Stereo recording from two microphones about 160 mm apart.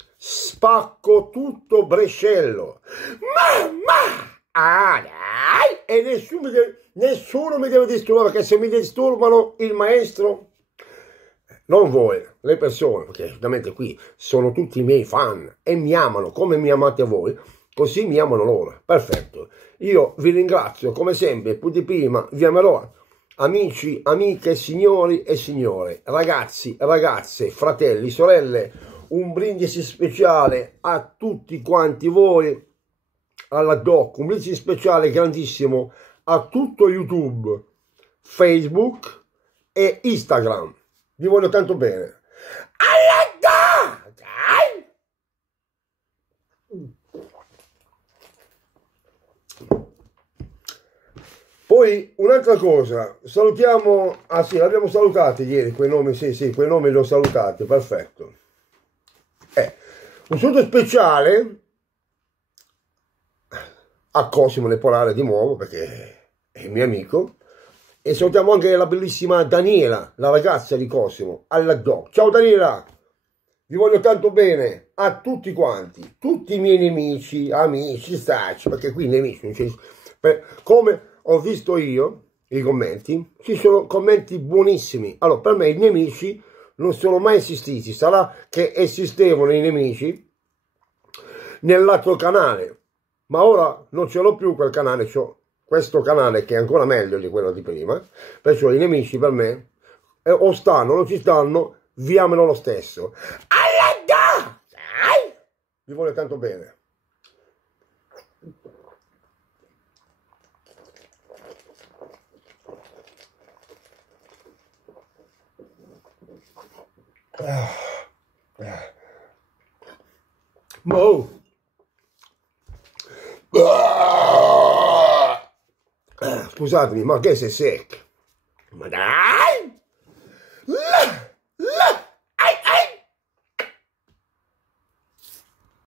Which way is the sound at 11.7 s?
15° left (ahead or behind).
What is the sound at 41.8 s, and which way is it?
Wail, 15° left (ahead or behind).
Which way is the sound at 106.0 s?
15° left (ahead or behind).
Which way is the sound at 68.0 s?
15° left (ahead or behind).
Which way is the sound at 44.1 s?
15° left (ahead or behind).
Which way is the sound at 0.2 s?
15° left (ahead or behind).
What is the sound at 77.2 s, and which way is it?
Speech, 40° right (ahead or behind).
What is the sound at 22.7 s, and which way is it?
Speech, 15° left (ahead or behind).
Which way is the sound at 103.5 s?
20° left (ahead or behind).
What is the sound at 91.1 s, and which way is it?
Speech, 15° left (ahead or behind).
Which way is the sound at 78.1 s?
15° left (ahead or behind).